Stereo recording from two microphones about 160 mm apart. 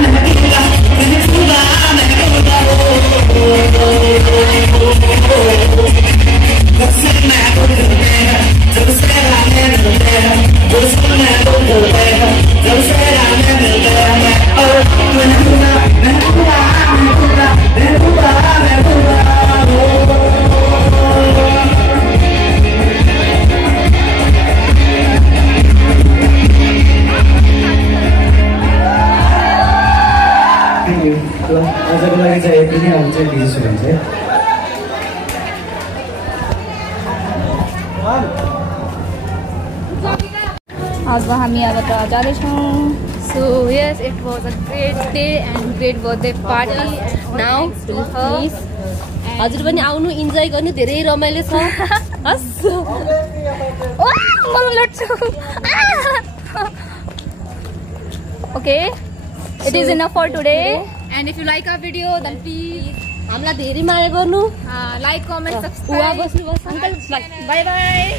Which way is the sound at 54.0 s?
15° left (ahead or behind).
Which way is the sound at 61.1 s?
90° left.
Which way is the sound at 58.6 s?
15° left (ahead or behind).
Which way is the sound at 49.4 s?
35° left (ahead or behind).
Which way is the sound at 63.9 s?
45° right (ahead or behind).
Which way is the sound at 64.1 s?
20° right (ahead or behind).